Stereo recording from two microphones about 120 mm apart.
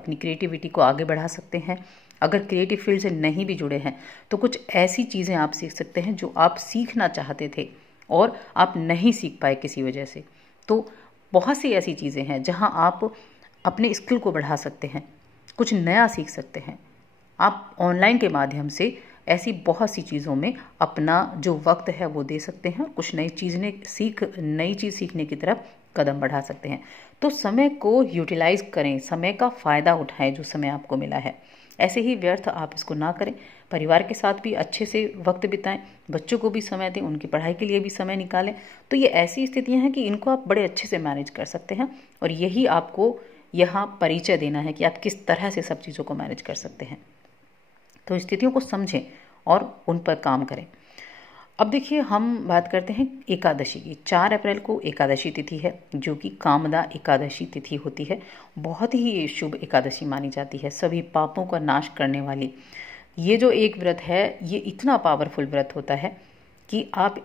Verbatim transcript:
अपनी क्रिएटिविटी को आगे बढ़ा सकते हैं। अगर क्रिएटिव फील्ड से नहीं भी जुड़े हैं तो कुछ ऐसी चीज़ें आप सीख सकते हैं जो आप सीखना चाहते थे और आप नहीं सीख पाए किसी वजह से। तो बहुत सी ऐसी चीज़ें हैं जहां आप अपने स्किल को बढ़ा सकते हैं, कुछ नया सीख सकते हैं। आप ऑनलाइन के माध्यम से ऐसी बहुत सी चीज़ों में अपना जो वक्त है वो दे सकते हैं, कुछ नई चीज़ें सीख नई चीज़ सीखने की तरफ कदम बढ़ा सकते हैं। तो समय को यूटिलाइज करें, समय का फ़ायदा उठाएं जो समय आपको मिला है। ऐसे ही व्यर्थ आप इसको ना करें। परिवार के साथ भी अच्छे से वक्त बिताएं, बच्चों को भी समय दें, उनकी पढ़ाई के लिए भी समय निकालें। तो ये ऐसी स्थितियां हैं कि इनको आप बड़े अच्छे से मैनेज कर सकते हैं और यही आपको यहाँ परिचय देना है कि आप किस तरह से सब चीज़ों को मैनेज कर सकते हैं। तो स्थितियों को समझें और उन पर काम करें। अब देखिए, हम बात करते हैं एकादशी की। चार अप्रैल को एकादशी तिथि है जो कि कामदा एकादशी तिथि होती है। बहुत ही शुभ एकादशी मानी जाती है, सभी पापों का नाश करने वाली। ये जो एक व्रत है ये इतना पावरफुल व्रत होता है कि आप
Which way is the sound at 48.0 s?
15° left (ahead or behind).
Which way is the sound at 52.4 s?
15° left (ahead or behind).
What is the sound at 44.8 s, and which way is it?
Speech, 10° left (ahead or behind).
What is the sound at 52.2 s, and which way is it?
Speech, centre (ahead or behind).